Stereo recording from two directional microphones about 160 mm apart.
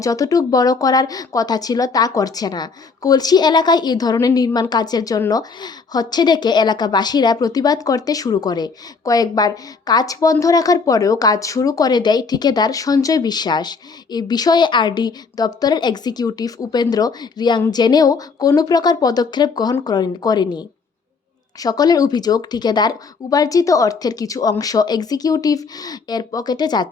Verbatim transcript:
যতটুক বড় করার কথা ছিল তা করছে না। কলসি এলাকায় এই ধরনের নির্মাণ কাজের জন্য হচ্ছে দেখে এলাকাবাসীরা প্রতিবাদ করতে শুরু করে। কয়েকবার কাজ বন্ধ রাখার পরেও কাজ শুরু করে দেয় ঠিকাদার সঞ্জয় বিশ্বাস। এই বিষয়ে আরডি দপ্তরের এক্সিকিউটিভ উপেন্দ্র রিয়াংজেনেও কোনো প্রকার পদক্ষেপ গ্রহণ করেনি। সকলের অভিযোগ ঠিকাদার উপার্জিত অর্থের কিছু অংশ এক্সিকিউটিভ এর পকেটে যাচ্ছে।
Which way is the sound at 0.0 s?
20° left (ahead or behind).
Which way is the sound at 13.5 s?
25° left (ahead or behind).